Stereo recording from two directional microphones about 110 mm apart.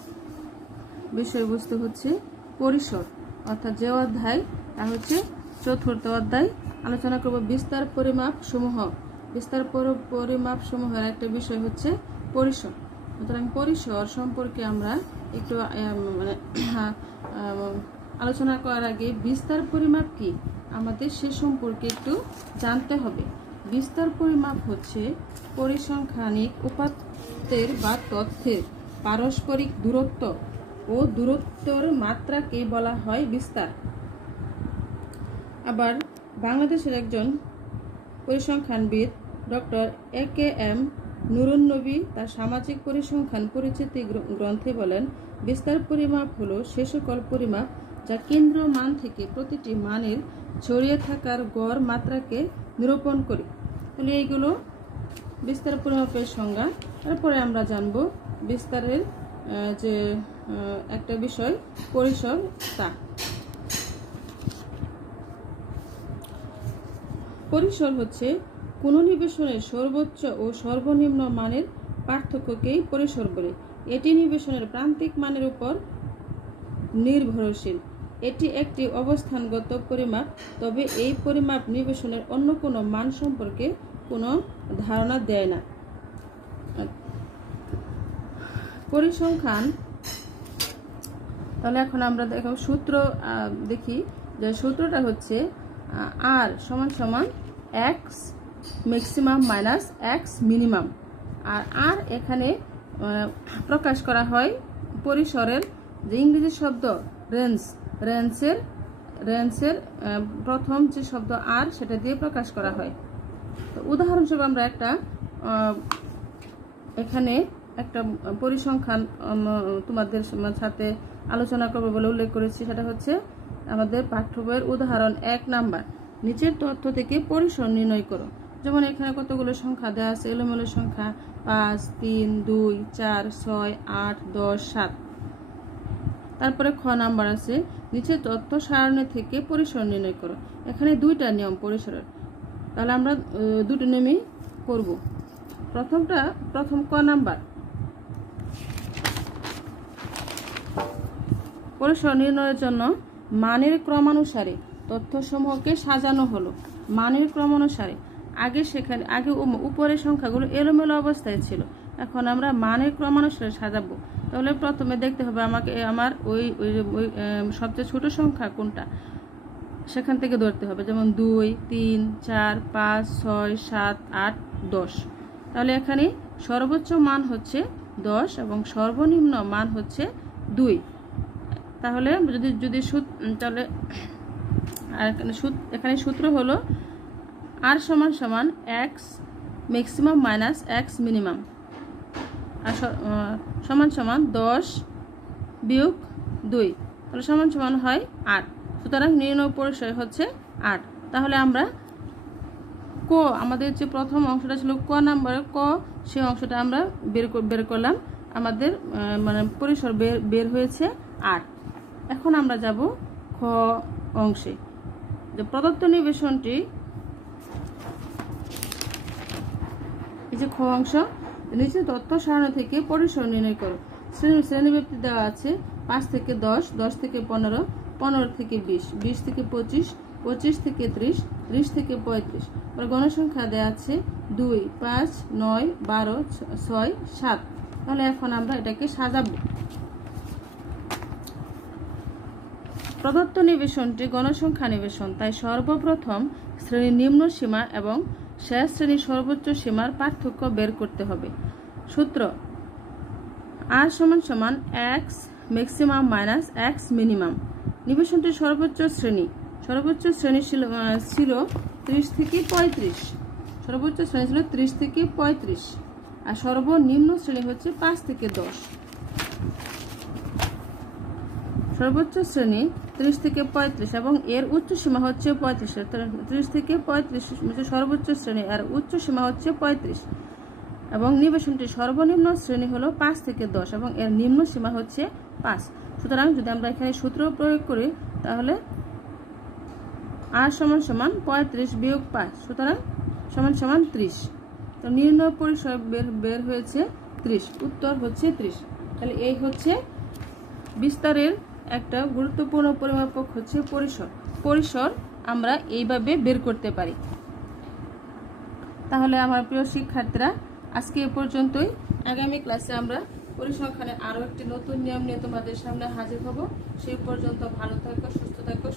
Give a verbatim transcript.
বিষয়বস্তু হচ্ছে পরিসর, অর্থাৎ যে অধ্যায় তা হচ্ছে চতুর্থ অধ্যায়। আলোচনা করব বিস্তার পরিমাপ সমূহ। বিস্তার পরিমাপ সমূহের একটা বিষয় হচ্ছে পরিসর। সুতরাং পরিসর সম্পর্কে আমরা একটু মানে আলোচনা করার আগে বিস্তার পরিমাপ কি আমাদের সে সম্পর্কে একটু জানতে হবে। বিস্তার পরিমাপ হচ্ছে পরিসংখ্যানিক উপাত্তের বা তথ্যের পারস্পরিক দূরত্ব ও দূরত্বর মাত্রাকে বলা হয় বিস্তার। আবার বাংলাদেশের একজন পরিসংখ্যানবিদ doctor A K M Nurun নবী তার সামাজিক পরিসংখ্যান পরিচিতি গ্রন্থে বলেন, বিস্তার পরিমাপ হলো সে সকল পরিমাপ যা কেন্দ্র মান থেকে প্রতিটি মানের ছড়িয়ে থাকার গড় মাত্রাকে নিরূপণ করে। তাহলে এইগুলো বিস্তার পরিমাপের সংজ্ঞা। তারপরে আমরা জানব বিস্তারের যে একটা বিষয় পরিসর তা। পরিসর হচ্ছে কোন নিবেশনের সর্বোচ্চ ও সর্বনিম্ন মানের পার্থক্যকেই পরিসর বলে। এটি নিবেশনের প্রান্তিক মানের উপর নির্ভরশীল। এটি একটি অবস্থানগত পরিমাপ, তবে এই পরিমাপ নিবেশনের অন্য কোনো মান সম্পর্কে কোনো ধারণা দেয় না। পরিসংখ্যান, তাহলে এখন আমরা দেখো সূত্র দেখি, যে সূত্রটা হচ্ছে আর সমান সমান x maximum minus x minimum. আর আর এখানে প্রকাশ করা হয় পরিসরের যে ইংরেজি শব্দ রেঞ্জ, রেঞ্জের রেঞ্জের প্রথম যে শব্দ আর সেটা দিয়ে প্রকাশ করা হয়। তো উদাহরণস্বরূপ আমরা একটা এখানে একটা পরিসংখ্যান তোমাদের সাথে আলোচনা করবো বলে উল্লেখ করেছি, সেটা হচ্ছে আমাদের পাঠ্য বইয়ের উদাহরণ এক নাম্বার। নিচের তথ্য থেকে পরিসর নির্ণয় করো। যেমন এখানে কতগুলো সংখ্যা দেওয়া আছে, এলোমেলো সংখ্যা পাঁচ, তিন, দুই, চার, ছয়, আট, দশ, সাত। তারপরে খ নাম্বার আছে নিচের তথ্য সারণী থেকে পরিসর নির্ণয় করো। এখানে দুইটা নিয়ম পরিসরের, তাহলে আমরা দুটো নিয়মই করব। প্রথমটা প্রথম ক নাম্বার, পরিসর নির্ণয়ের জন্য মানের ক্রমানুসারে তথ্যসমূহকে সাজানো হলো। মানের ক্রমানুসারে আগে সেখানে আগে উপরের সংখ্যাগুলো এলোমেলো অবস্থায় ছিল, এখন আমরা মানের ক্রমানুসারে সাজাবো। তাহলে প্রথমে দেখতে হবে আমাকে আমার ওই ওই সবচেয়ে ছোট সংখ্যা কোনটা, সেখান থেকে ধরতে হবে, যেমন দুই, তিন, চার, পাঁচ, ছয়, সাত, আট, দশ। তাহলে এখানে সর্বোচ্চ মান হচ্ছে দশ এবং সর্বনিম্ন মান হচ্ছে দুই। তাহলে যদি যদি তাহলে আর এখানে সূত্র হলো আর সমান সমান x maximum minus x minimum, আর সমান সমান দশ বিয়োগ দুই, তাহলে সমান সমান হয় আট। সুতরাং নির্ণয় পরিসর হচ্ছে আট। তাহলে আমরা ক, আমাদের যে প্রথম অংশটা ছিল ক নাম্বার ক, সেই অংশটা আমরা বের বের করলাম, আমাদের মানে পরিসর বের বের হয়েছে আট। এখন আমরা যাব খ অংশে। যে প্রদত্ত নিবেশনটি, এই যে খ অংশ, নিচে তথ্য সারণী থেকে পরিসর নির্ণয় করো। শ্রেণী শ্রেণীব্যাপ্তি দেওয়া আছে পাঁচ থেকে দশ, দশ থেকে পনেরো, পনেরো থেকে বিশ, বিশ থেকে পঁচিশ, পঁচিশ থেকে ত্রিশ, ত্রিশ থেকে পঁয়ত্রিশ। গণসংখ্যা দেওয়া আছে দুই, পাঁচ, নয়, বারো, ছয়, সাত। তাহলে এখন আমরা এটাকে সাজাবো। প্রদত্ত নিবেশনটি গণসংখ্যা নিবেশন, তাই সর্বপ্রথম শ্রেণীর নিম্ন সীমা এবং শেষ শ্রেণীর সর্বোচ্চ সীমার পার্থক্য বের করতে হবে। সূত্র আর সমান সমান x maximum minus x minimum. নিবেশনটির সর্বোচ্চ শ্রেণী, সর্বোচ্চ শ্রেণী ছিল ত্রিশ থেকে পঁয়ত্রিশ, সর্বোচ্চ শ্রেণী ছিল ত্রিশ থেকে পঁয়ত্রিশ, আর সর্বনিম্ন শ্রেণী হচ্ছে পাঁচ থেকে দশ। সর্বোচ্চ শ্রেণী ত্রিশ থেকে পঁয়ত্রিশ এবং এর উচ্চ সীমা হচ্ছে পঁয়ত্রিশ। ত্রিশ থেকে পঁয়ত্রিশ সর্বোচ্চ শ্রেণী, আর উচ্চ সীমা হচ্ছে পঁয়ত্রিশ। এবং নিবেশনটির সর্বনিম্ন শ্রেণী হলো পাঁচ থেকে দশ এবং এর নিম্ন সীমা হচ্ছে পাঁচ। সুতরাং যদি আমরা এখানে সূত্র প্রয়োগ করি তাহলে আর সমান সমান পঁয়ত্রিশ বিয়োগ পাঁচ, সুতরাং সমান সমান ত্রিশ। তো নির্ণয় পরিসর বের বের হয়েছে ত্রিশ, উত্তর হচ্ছে ত্রিশ। তাহলে এই হচ্ছে বিস্তারের একটা গুরুত্বপূর্ণ পরিমাপক হচ্ছে পরিসর। পরিসর আমরা এইভাবে বের করতে পারি। তাহলে আমার প্রিয় শিক্ষার্থীরা, আজকে এ পর্যন্তই। আগামী ক্লাসে আমরা পরিসংখ্যানের আরও একটি নতুন নিয়ম নিয়ে তোমাদের সামনে হাজির হব। সেই পর্যন্ত ভালো থাকো, সুস্থ থাকো।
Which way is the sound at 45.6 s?
65° right (ahead or behind).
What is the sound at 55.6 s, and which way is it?
A woman's voice, 50° right (ahead or behind).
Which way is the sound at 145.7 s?
30° right (ahead or behind).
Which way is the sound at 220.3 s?
20° right (ahead or behind).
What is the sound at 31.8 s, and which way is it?
A woman's voice, 70° right (ahead or behind).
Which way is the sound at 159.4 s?
15° right (ahead or behind).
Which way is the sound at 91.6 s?
25° right (ahead or behind).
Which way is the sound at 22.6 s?
45° right (ahead or behind).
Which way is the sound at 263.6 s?
30° right (ahead or behind).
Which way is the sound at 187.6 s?
5° right (ahead or behind).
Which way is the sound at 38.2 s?
90° right.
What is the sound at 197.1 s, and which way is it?
A woman's voice, centre (ahead or behind).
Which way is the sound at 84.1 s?
50° right (ahead or behind).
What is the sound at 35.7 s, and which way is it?
A woman's voice, 75° right (ahead or behind).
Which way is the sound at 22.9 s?
40° right (ahead or behind).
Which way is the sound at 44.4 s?
85° right.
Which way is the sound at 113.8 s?
30° right (ahead or behind).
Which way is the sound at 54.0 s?
60° right (ahead or behind).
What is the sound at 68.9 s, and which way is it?
Speech, 50° right (ahead or behind).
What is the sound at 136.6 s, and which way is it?
A woman's voice, 40° right (ahead or behind).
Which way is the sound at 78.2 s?
65° right (ahead or behind).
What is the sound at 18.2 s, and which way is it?
A woman's voice, 40° right (ahead or behind).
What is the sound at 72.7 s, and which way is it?
A woman's voice, 60° right (ahead or behind).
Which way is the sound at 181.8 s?
5° right (ahead or behind).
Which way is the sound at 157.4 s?
15° right (ahead or behind).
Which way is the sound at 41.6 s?
90° right.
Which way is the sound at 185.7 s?
15° right (ahead or behind).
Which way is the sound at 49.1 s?
40° right (ahead or behind).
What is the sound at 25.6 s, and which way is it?
A woman's voice, 35° right (ahead or behind).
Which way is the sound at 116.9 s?
25° right (ahead or behind).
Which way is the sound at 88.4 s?
35° right (ahead or behind).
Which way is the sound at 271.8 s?
20° right (ahead or behind).